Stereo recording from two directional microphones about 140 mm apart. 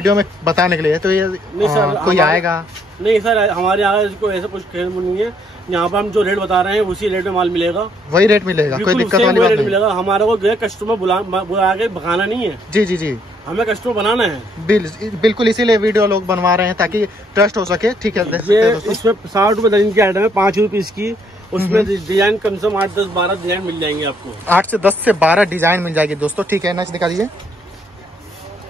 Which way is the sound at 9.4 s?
Centre (ahead or behind).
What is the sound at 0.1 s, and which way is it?
Speech, 25° right (ahead or behind).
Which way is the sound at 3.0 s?
Centre (ahead or behind).